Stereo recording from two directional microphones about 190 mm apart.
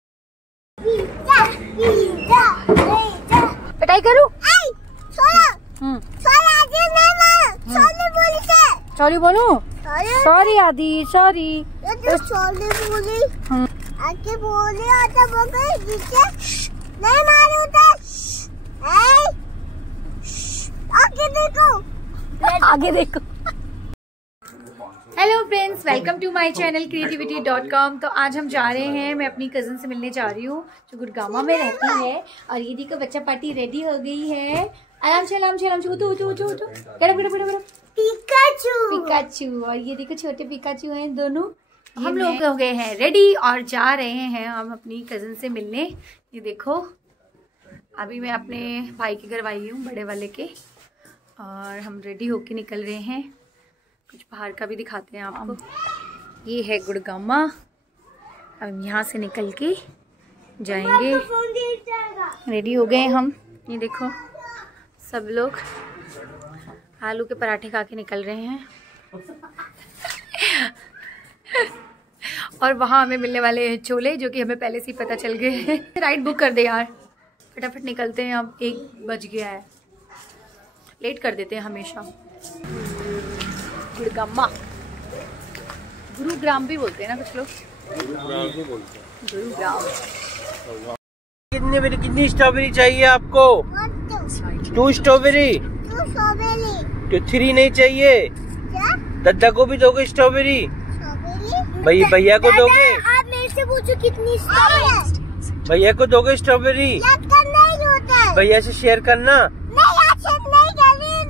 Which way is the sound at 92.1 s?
10° right (ahead or behind).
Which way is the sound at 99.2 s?
10° right (ahead or behind).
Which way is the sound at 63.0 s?
10° left (ahead or behind).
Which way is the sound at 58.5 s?
5° left (ahead or behind).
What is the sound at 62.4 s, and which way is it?
A woman's voice, 5° right (ahead or behind).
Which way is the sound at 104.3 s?
25° left (ahead or behind).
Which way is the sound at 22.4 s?
25° left (ahead or behind).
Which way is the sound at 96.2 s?
20° left (ahead or behind).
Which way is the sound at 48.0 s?
5° right (ahead or behind).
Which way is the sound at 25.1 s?
5° right (ahead or behind).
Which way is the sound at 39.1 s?
30° right (ahead or behind).